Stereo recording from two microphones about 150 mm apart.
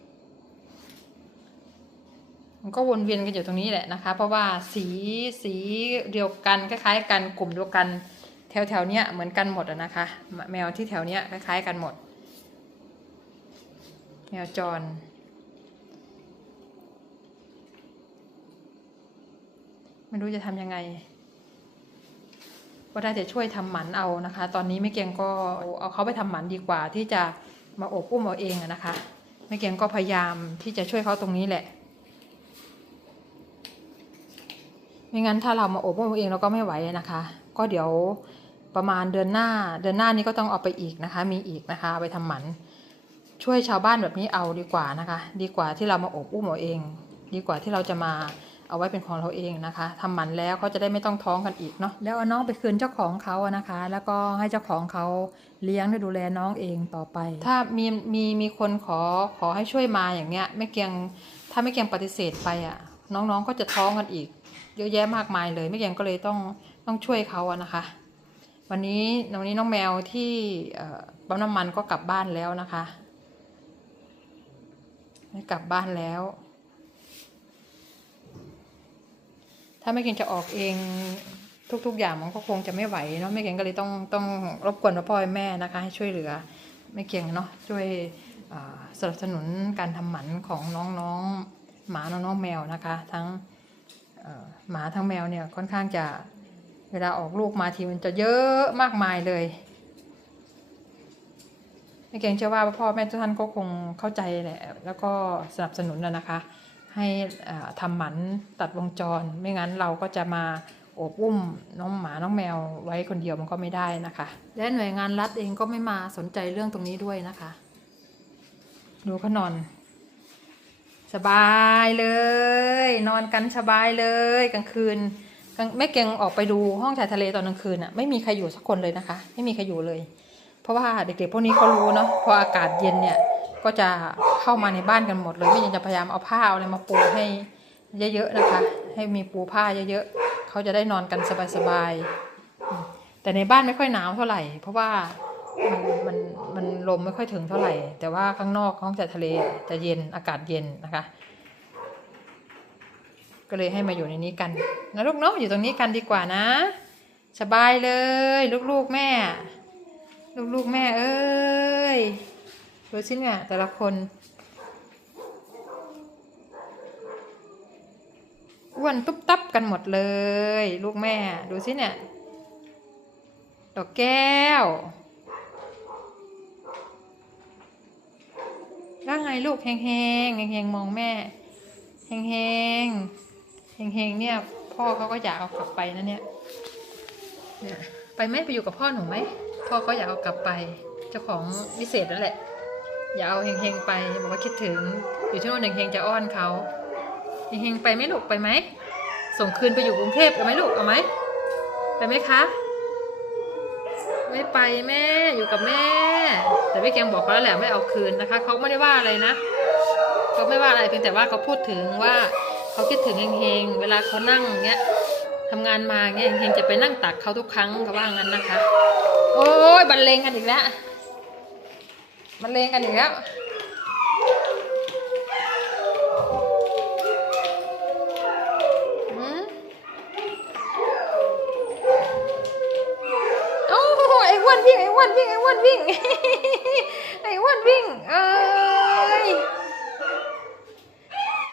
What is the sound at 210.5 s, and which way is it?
A man's voice, 10° left (ahead or behind).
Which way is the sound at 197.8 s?
15° left (ahead or behind).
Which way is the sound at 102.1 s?
Centre (ahead or behind).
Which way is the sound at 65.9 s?
Centre (ahead or behind).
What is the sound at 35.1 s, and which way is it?
A woman's voice, centre (ahead or behind).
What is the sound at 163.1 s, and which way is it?
Speech, 20° left (ahead or behind).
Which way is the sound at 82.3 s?
10° left (ahead or behind).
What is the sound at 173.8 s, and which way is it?
Speech, 5° left (ahead or behind).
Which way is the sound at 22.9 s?
5° left (ahead or behind).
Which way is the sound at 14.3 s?
Centre (ahead or behind).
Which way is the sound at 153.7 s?
5° right (ahead or behind).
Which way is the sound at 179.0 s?
5° right (ahead or behind).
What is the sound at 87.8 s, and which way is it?
A woman's voice, centre (ahead or behind).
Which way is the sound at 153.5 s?
5° right (ahead or behind).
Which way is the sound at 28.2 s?
5° left (ahead or behind).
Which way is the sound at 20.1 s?
5° left (ahead or behind).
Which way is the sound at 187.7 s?
10° left (ahead or behind).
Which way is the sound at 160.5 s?
10° left (ahead or behind).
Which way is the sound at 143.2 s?
5° left (ahead or behind).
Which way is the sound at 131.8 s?
5° left (ahead or behind).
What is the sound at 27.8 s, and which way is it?
Speech, 20° left (ahead or behind).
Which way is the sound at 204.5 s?
15° left (ahead or behind).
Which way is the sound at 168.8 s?
5° right (ahead or behind).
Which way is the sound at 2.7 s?
Centre (ahead or behind).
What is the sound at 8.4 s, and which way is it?
A woman's voice, centre (ahead or behind).